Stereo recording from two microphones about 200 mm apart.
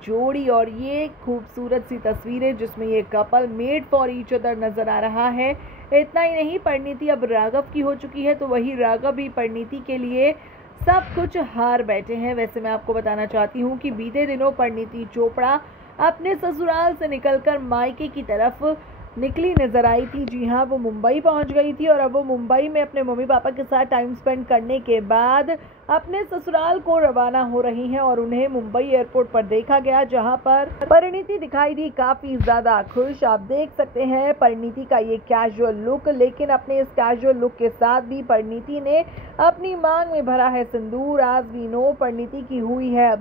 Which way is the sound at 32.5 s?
45° right (ahead or behind).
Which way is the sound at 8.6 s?
35° right (ahead or behind).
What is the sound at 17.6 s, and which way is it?
A woman's voice, 35° right (ahead or behind).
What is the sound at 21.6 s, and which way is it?
A woman's voice, 35° right (ahead or behind).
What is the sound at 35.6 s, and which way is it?
A woman's voice, 50° right (ahead or behind).